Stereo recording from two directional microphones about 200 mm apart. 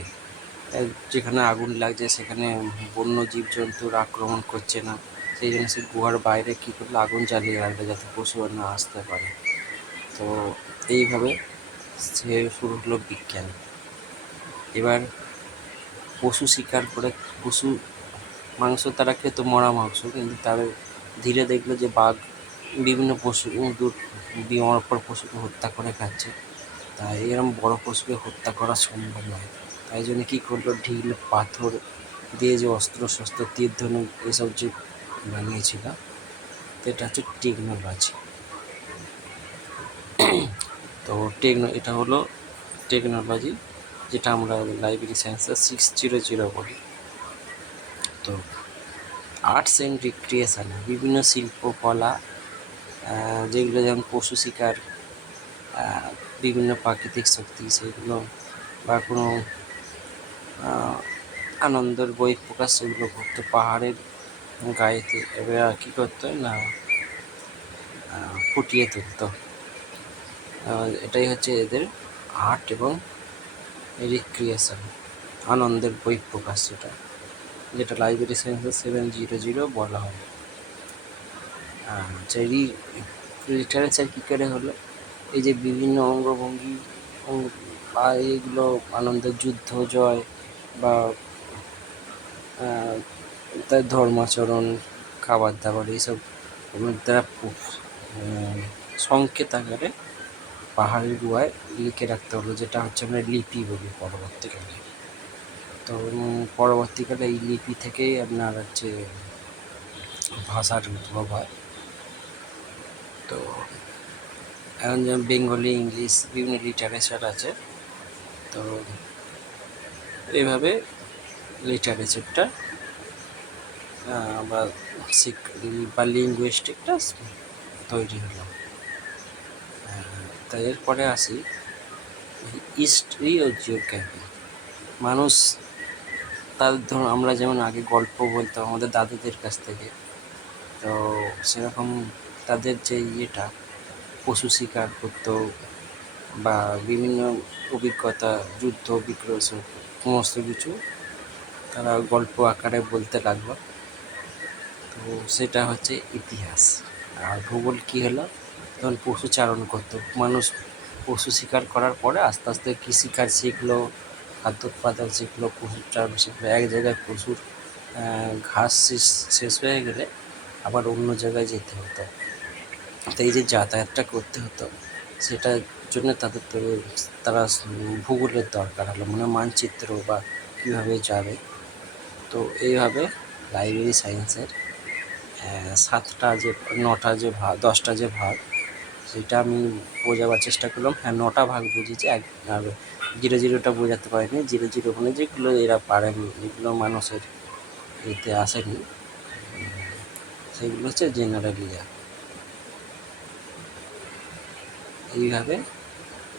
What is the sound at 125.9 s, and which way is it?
Speech, 20° right (ahead or behind).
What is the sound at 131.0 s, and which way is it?
Speech, 20° right (ahead or behind).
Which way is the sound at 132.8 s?
20° right (ahead or behind).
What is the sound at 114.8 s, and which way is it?
Speech, 20° right (ahead or behind).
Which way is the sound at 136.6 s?
20° right (ahead or behind).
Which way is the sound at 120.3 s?
20° right (ahead or behind).